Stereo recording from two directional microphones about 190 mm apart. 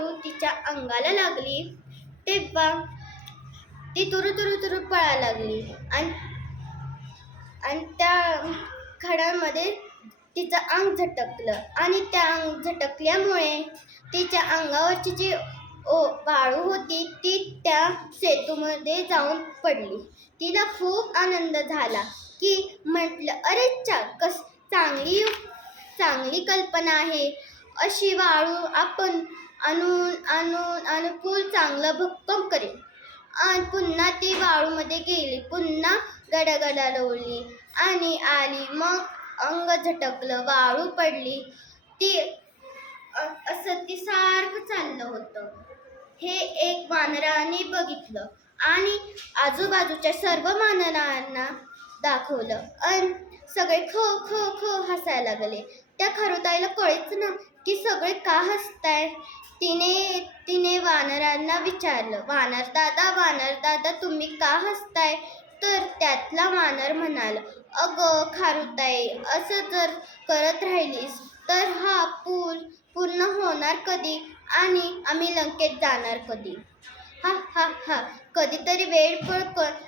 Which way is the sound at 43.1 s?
10° right (ahead or behind).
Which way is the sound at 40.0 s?
15° right (ahead or behind).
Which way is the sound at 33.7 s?
15° right (ahead or behind).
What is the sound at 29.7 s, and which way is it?
A child's voice, 15° right (ahead or behind).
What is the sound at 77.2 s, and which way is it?
A child's voice, 15° right (ahead or behind).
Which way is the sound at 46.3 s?
5° right (ahead or behind).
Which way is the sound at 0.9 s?
10° right (ahead or behind).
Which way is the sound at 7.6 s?
15° right (ahead or behind).